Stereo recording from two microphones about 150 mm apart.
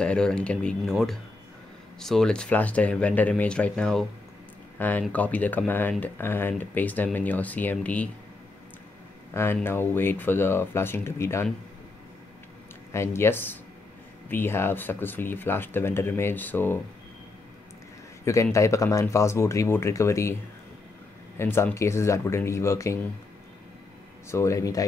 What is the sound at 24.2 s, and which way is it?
Speech, 20° left (ahead or behind).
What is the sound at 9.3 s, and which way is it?
Speech, 15° left (ahead or behind).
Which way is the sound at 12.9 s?
15° left (ahead or behind).